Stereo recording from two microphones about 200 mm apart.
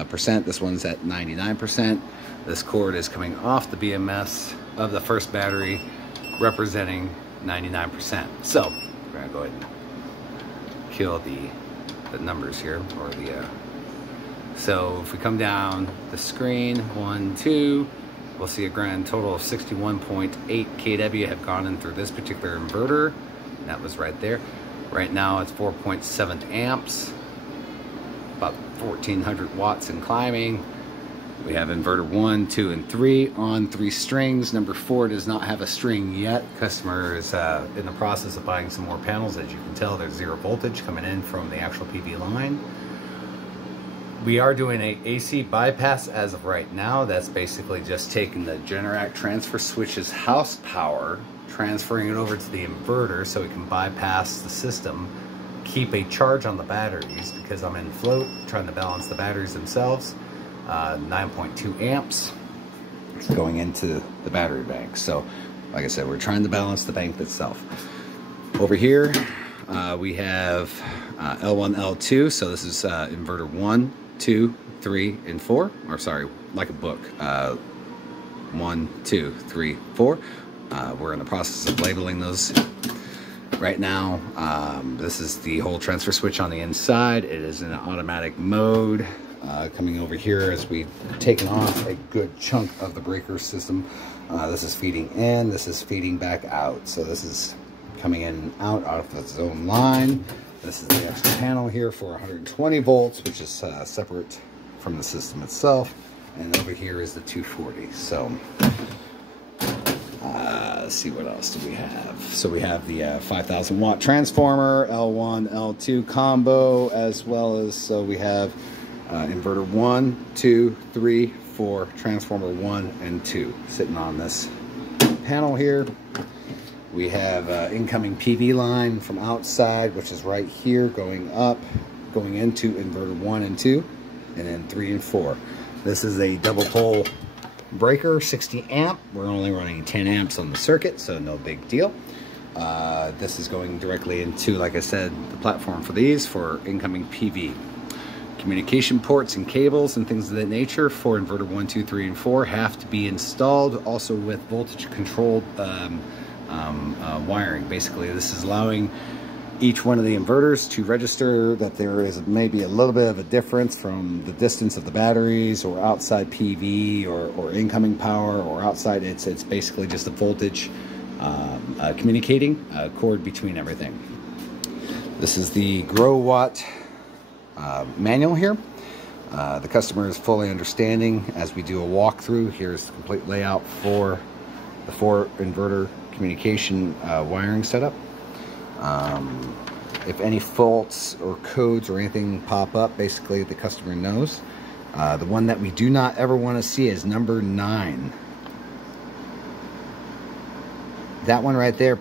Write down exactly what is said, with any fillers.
percent. This one's at ninety-nine percent. This cord is coming off the B M S of the first battery, representing ninety-nine percent. So we're gonna go ahead and kill the, the numbers here, or the, uh, so if we come down the screen, one, two, we'll see a grand total of sixty-one point eight K W have gone in through this particular inverter. That was right there. Right now it's four point seven amps, about fourteen hundred watts and climbing. We have inverter one, two, and three on three strings. Number four does not have a string yet. Customer is uh, in the process of buying some more panels. As you can tell, there's zero voltage coming in from the actual P V line. We are doing a AC bypass as of right now. That's basically just taking the Generac transfer switch's house power, transferring it over to the inverter so we can bypass the system, keep a charge on the batteries, because I'm in float trying to balance the batteries themselves. Uh, nine point two amps going into the battery bank. So like I said, we're trying to balance the bank itself. Over here uh, we have uh, L one, L two. So this is uh, inverter one, two, three, and four, or sorry, like a book, uh, one, two, three, four. Uh, we're in the process of labeling those right now. Um, this is the whole transfer switch on the inside. It is in automatic mode. Uh, coming over here as we've taken off a good chunk of the breaker system. Uh, this is feeding in, this is feeding back out. So this is coming in and out off its own line. This is the extra panel here for one hundred twenty volts, which is uh, separate from the system itself. And over here is the two forty. So uh, let's see, what else do we have? So we have the uh, five thousand watt transformer, L one, L two combo, as well as, so we have Uh, inverter one, two, three, four, transformer one and two sitting on this panel here. We have uh, incoming P V line from outside, which is right here, going up, going into inverter one and two, and then three and four. This is a double pole breaker, sixty amp. We're only running ten amps on the circuit, so no big deal. Uh, this is going directly into, like I said, the platform for these for incoming P V. Communication ports and cables and things of that nature for inverter one, two, three, and four have to be installed, also with voltage controlled um, um, uh, wiring. Basically, this is allowing each one of the inverters to register that there is maybe a little bit of a difference from the distance of the batteries or outside P V or, or incoming power or outside. It's, it's basically just a voltage um, uh, communicating uh, cord between everything. This is the Growatt Uh, manual here. Uh, the customer is fully understanding as we do a walkthrough. Here's the complete layout for the four inverter communication uh, wiring setup. Um, if any faults or codes or anything pop up, basically the customer knows. Uh, the one that we do not ever want to see is number nine. That one right there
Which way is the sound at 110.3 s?
35° left (ahead or behind).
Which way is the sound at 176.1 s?
Centre (ahead or behind).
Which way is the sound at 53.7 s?
15° right (ahead or behind).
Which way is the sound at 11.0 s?
Centre (ahead or behind).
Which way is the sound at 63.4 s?
10° left (ahead or behind).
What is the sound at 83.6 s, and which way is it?
Speech, centre (ahead or behind).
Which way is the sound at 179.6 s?
Centre (ahead or behind).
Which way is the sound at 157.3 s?
5° right (ahead or behind).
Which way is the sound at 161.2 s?
25° left (ahead or behind).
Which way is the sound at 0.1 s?
Centre (ahead or behind).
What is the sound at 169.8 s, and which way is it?
Speech, 40° left (ahead or behind).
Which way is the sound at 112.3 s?
20° left (ahead or behind).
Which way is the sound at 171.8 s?
40° left (ahead or behind).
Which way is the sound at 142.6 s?
25° left (ahead or behind).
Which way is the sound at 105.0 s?
15° left (ahead or behind).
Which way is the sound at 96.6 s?
15° left (ahead or behind).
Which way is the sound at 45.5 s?
20° right (ahead or behind).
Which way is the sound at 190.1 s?
10° left (ahead or behind).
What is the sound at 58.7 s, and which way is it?
Speech, 15° right (ahead or behind).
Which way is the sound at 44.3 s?
20° right (ahead or behind).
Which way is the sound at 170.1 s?
65° left (ahead or behind).